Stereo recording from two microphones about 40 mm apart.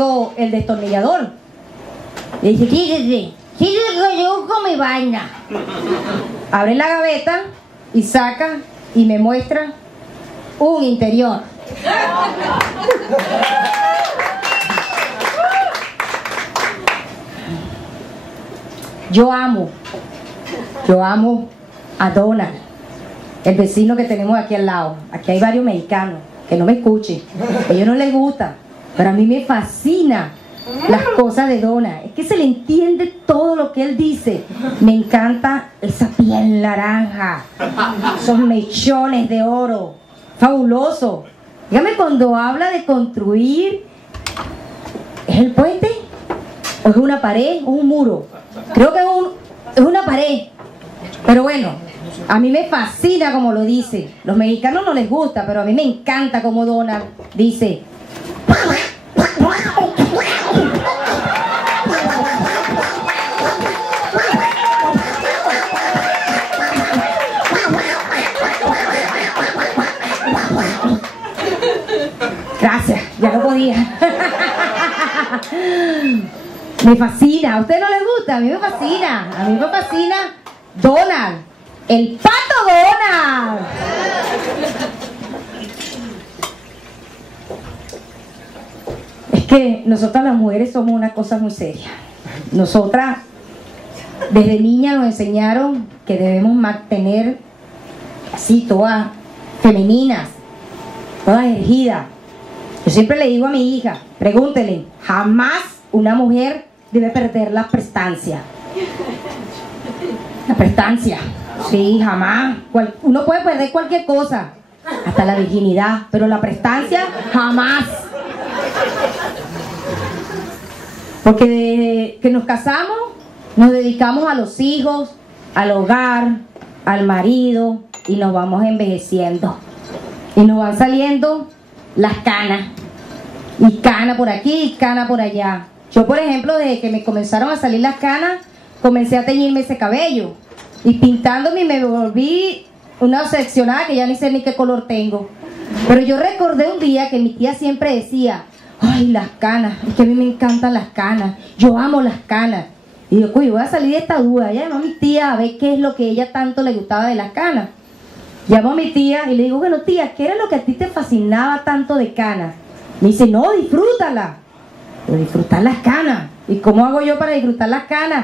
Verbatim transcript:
el destornillador. Le dice, quítese, quítese que yo con mi vaina. Abre la gaveta y saca y me muestra un interior. Yo amo, yo amo a Donald, el vecino que tenemos aquí al lado. Aquí hay varios mexicanos, que no me escuchen, a ellos no les gusta, pero a mí me fascina las cosas de Donald. Es que se le entiende todo lo que él dice. Me encanta esa piel naranja, esos mechones de oro, fabuloso. Dígame, cuando habla de construir, ¿es el puente? ¿O es una pared? ¿O un muro? Creo que es, un, es una pared. Pero bueno, a mí me fascina como lo dice. Los mexicanos no les gusta, pero a mí me encanta como Donald dice. Gracias, ya no podía. Me fascina. ¿A usted no les gusta? A mí me fascina. A mí me fascina Donald. El pato Donald. Es que nosotras las mujeres somos una cosa muy seria. Nosotras desde niña nos enseñaron que debemos mantener así todas femeninas, todas ergidas. Yo siempre le digo a mi hija, pregúntele, jamás una mujer debe perder la prestancia. La prestancia, sí, jamás. Uno puede perder cualquier cosa, hasta la virginidad, pero la prestancia, jamás. Porque desde que nos casamos, nos dedicamos a los hijos, al hogar, al marido, y nos vamos envejeciendo. Y nos van saliendo las canas. Y cana por aquí, y cana por allá. Yo, por ejemplo, desde que me comenzaron a salir las canas, comencé a teñirme ese cabello. Y pintándome me volví una obsesionada que ya ni sé ni qué color tengo. Pero yo recordé un día que mi tía siempre decía, ay, las canas, es que a mí me encantan las canas, yo amo las canas. Y yo, uy, voy a salir de esta duda. Ya llamó a mi tía a ver qué es lo que a ella tanto le gustaba de las canas. Llamo a mi tía y le digo, bueno, tía, ¿qué era lo que a ti te fascinaba tanto de canas? Me dice, no, disfrútala. Pero disfrutar las canas. ¿Y cómo hago yo para disfrutar las canas?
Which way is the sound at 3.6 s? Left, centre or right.
Centre.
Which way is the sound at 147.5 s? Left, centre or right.
Centre.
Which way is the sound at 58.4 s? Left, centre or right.
Centre.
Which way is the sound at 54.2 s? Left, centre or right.
Right.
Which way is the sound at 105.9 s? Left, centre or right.
Centre.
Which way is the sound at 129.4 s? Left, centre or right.
Right.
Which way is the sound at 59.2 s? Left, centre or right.
Centre.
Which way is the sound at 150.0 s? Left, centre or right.
Right.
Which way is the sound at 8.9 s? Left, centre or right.
Right.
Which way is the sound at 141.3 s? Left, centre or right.
Centre.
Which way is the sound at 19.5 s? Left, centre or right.
Centre.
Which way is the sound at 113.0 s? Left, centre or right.
Centre.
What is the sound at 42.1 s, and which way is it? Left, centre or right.
A woman's voice, right.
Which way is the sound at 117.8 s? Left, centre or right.
Centre.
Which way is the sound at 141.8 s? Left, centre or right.
Centre.